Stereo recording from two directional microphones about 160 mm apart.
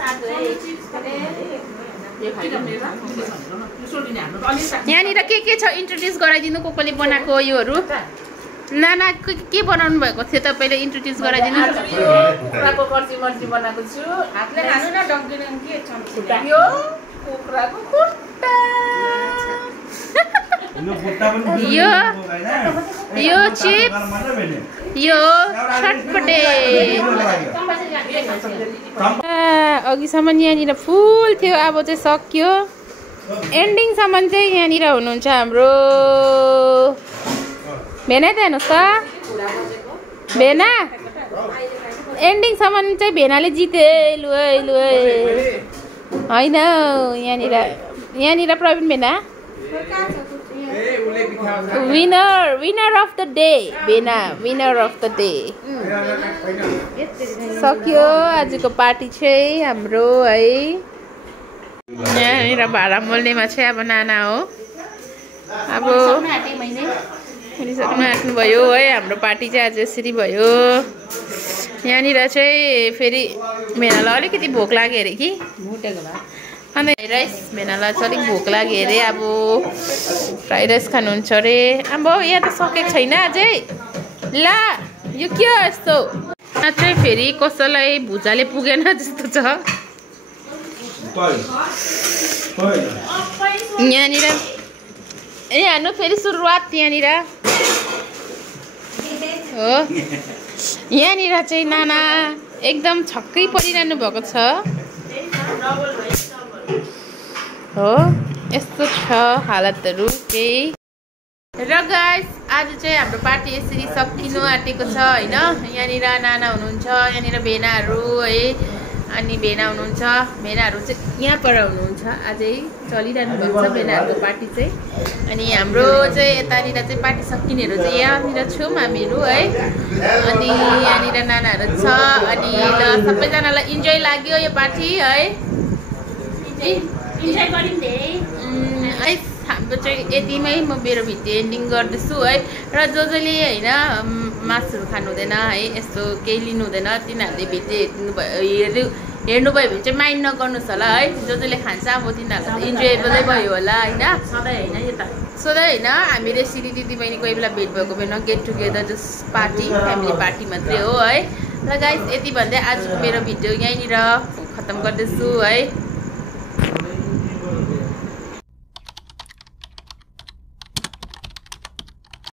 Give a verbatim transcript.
यहाँनिर के के छ इन्ट्रोड्युस गराइदिनु कोकोले बनाएको योहरू नाना के बनाउनु भएको थियो तपाईले इन्ट्रोड्युस गराइदिनु कुखुराको कर्ची मर्ची बनाएको छु हातले खानु न डक्दिन के छ यो कुखुराको खुट्टा यो यो चिप्स यो छटपटे अघिसम्म यहाँनिर फुल थियो अब चाहिँ सक्यो एन्डिङसम्म चाहिँ यहाँनिर हुनुहुन्छ हाम्रो भेना त हेर्नुहोस् त भेना एन्डिङसम्म चाहिँ भेनाले जिते लु है लु है होइन यहाँनिर यहाँनिर Praveen भेना winner winner of the day भेना winner of the day सक्यो आजको पार्टी चाहिँ हाम्रो है यहाँनिर भाडा मोल्नेमा चाहिँ अब नाना हो अब भनिसक्नु आँट्नुभयो है हाम्रो पार्टी चाहिँ आज यसरी भयो यहाँनिर चाहिँ फेरि भेनालाई अलिकति भोक लाग्यो अरे कि अन्त राइस भेनालाई चाहिँ अलिक भोक लाग्यो अरे अब फ्राई राइस खानुहुन्छ अरे अब यहाँ त सकेको छैन अझै ला यो के हो यस्तो यहाँ चाहिँ फेरि कसैलाई भुजाले पुगेन जस्तो छ यहाँनिर ए हान्नु फेरि सुरुवात यहाँनिर हो यहाँनिर चाहिँ नाना एकदम छक्कै परिरहनु भएको छ हो यस्तो छ हालतहरू केही र गाइस आज चाहिँ हाम्रो पार्टी यसरी सकिनु आँटेको छ होइन यहाँनिर नाना हुनुहुन्छ यहाँनिर भेनाहरू है अनि भेना हुनुहुन्छ भेनाहरू चाहिँ यहाँ पर हुनुहुन्छ अझै चलिरहनु भएको छ भेनाहरूको पार्टी चाहिँ अनि हाम्रो चाहिँ यतानिर चाहिँ पार्टी सकिनेहरू चाहिँ यहाँनिर छौँ हामीहरू है अनि यहाँनिर नानाहरू छ अनि ल सबैजनालाई इन्जोय लाग्यो यो पार्टी है इन्जोय गर्यौँ धेरै हाम्रो चाहिँ यतिमै म मेरो भिडियो एन्डिङ गर्दैछु है र जो जसले होइन मासुहरू खानु हुँदैन है यस्तो केही लिनु हुँदैन तिनीहरूले भिडियो हेर्नु हेर्नुभयो भने चाहिँ माइन्ड नगर्नुहोस् होला है जो जसले खान्छ अब तिनीहरूको इन्जोयबलै भयो होला होइन सधैँ होइन यो त सधैँ होइन हामीले सिरी दिदीबहिनी कोही बेला भेट भएको बेला get together just party family party मात्रै हो है र गाइस यति भन्दै आजको मेरो भिडियो यहीँनिर खत्तम गर्दैछु है।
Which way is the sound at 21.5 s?
10° left (ahead or behind).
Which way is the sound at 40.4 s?
Centre (ahead or behind).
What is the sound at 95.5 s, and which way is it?
A woman's voice, centre (ahead or behind).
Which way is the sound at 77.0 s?
Centre (ahead or behind).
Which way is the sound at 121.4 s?
65° left (ahead or behind).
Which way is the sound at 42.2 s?
5° right (ahead or behind).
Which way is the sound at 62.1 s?
10° left (ahead or behind).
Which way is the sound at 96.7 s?
20° left (ahead or behind).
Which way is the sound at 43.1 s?
Centre (ahead or behind).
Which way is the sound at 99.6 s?
20° left (ahead or behind).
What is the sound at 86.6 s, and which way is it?
A woman's voice, 5° left (ahead or behind).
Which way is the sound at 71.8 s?
10° left (ahead or behind).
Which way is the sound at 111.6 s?
Centre (ahead or behind).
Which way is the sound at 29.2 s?
5° left (ahead or behind).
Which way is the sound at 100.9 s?
10° left (ahead or behind).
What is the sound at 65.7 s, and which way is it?
A woman's voice, 5° left (ahead or behind).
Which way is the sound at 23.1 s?
5° left (ahead or behind).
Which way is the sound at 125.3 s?
30° left (ahead or behind).